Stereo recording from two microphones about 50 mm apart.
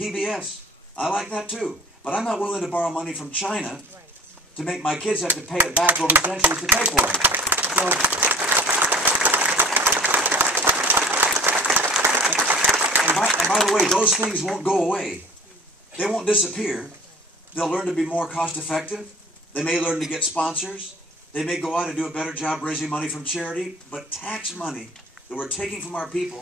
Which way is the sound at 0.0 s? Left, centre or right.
Centre.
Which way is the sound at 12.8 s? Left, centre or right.
Right.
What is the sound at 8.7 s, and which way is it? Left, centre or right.
Applause, right.